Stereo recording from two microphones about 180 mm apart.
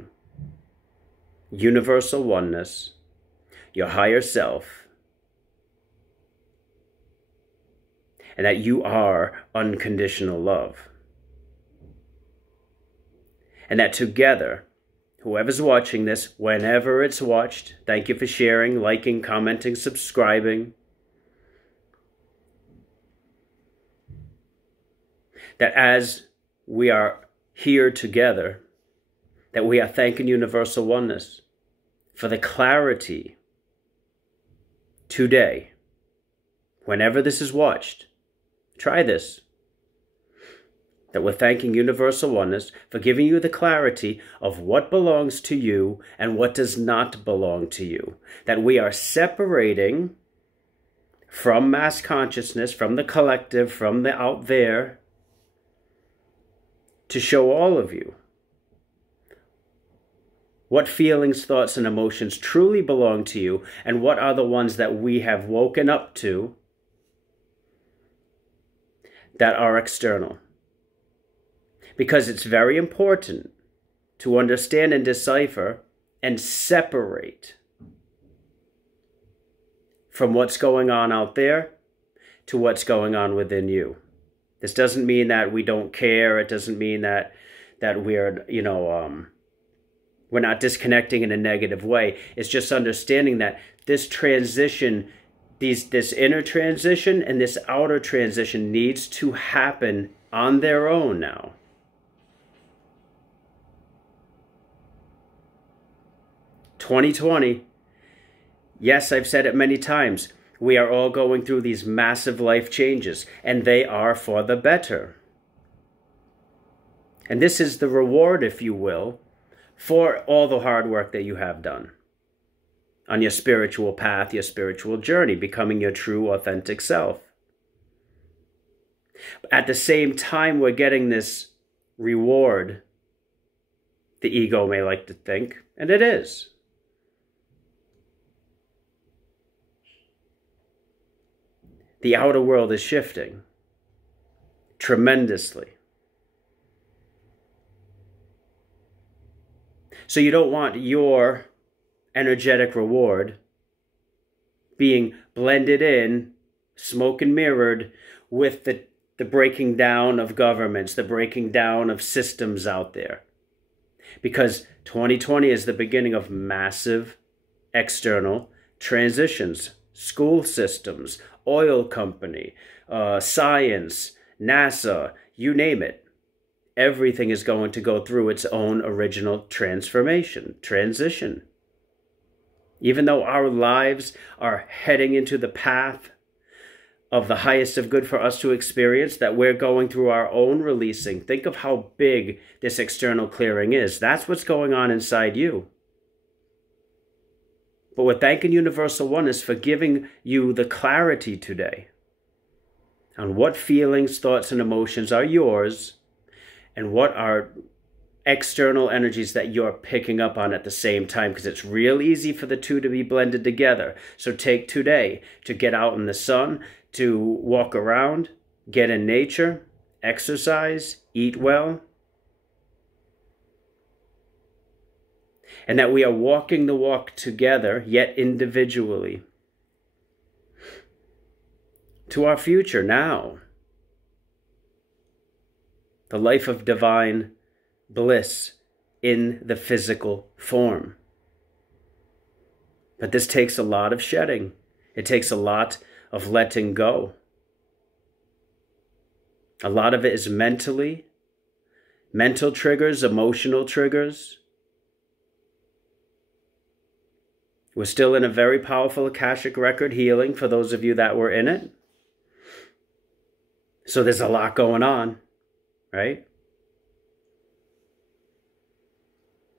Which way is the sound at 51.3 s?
5° right (ahead or behind).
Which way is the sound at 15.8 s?
10° left (ahead or behind).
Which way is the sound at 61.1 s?
10° left (ahead or behind).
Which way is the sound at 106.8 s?
5° right (ahead or behind).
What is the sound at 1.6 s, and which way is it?
Speech, centre (ahead or behind).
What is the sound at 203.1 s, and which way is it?
Speech, 5° right (ahead or behind).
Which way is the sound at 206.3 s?
Centre (ahead or behind).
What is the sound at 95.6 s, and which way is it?
Speech, 5° right (ahead or behind).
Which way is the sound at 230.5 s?
Centre (ahead or behind).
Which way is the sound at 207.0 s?
Centre (ahead or behind).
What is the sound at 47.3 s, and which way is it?
Speech, centre (ahead or behind).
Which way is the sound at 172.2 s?
Centre (ahead or behind).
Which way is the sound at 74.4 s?
10° left (ahead or behind).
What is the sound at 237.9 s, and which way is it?
Speech, 10° right (ahead or behind).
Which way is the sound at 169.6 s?
15° left (ahead or behind).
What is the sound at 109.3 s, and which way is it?
Speech, 5° right (ahead or behind).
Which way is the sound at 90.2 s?
Centre (ahead or behind).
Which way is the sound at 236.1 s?
Centre (ahead or behind).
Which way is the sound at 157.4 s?
Centre (ahead or behind).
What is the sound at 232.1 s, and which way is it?
Speech, centre (ahead or behind).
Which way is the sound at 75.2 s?
5° right (ahead or behind).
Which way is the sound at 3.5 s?
Centre (ahead or behind).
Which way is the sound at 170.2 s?
5° right (ahead or behind).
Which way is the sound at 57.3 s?
5° right (ahead or behind).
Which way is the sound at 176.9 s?
Centre (ahead or behind).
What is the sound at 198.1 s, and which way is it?
Speech, 5° right (ahead or behind).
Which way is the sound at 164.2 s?
5° right (ahead or behind).